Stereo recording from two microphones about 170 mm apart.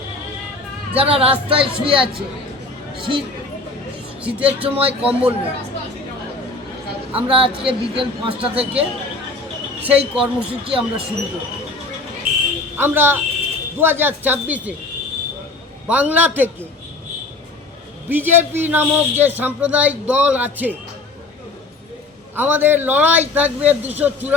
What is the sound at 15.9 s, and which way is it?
Speech, 10° right (ahead or behind).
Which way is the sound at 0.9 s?
35° right (ahead or behind).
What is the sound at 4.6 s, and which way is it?
Speech, 35° right (ahead or behind).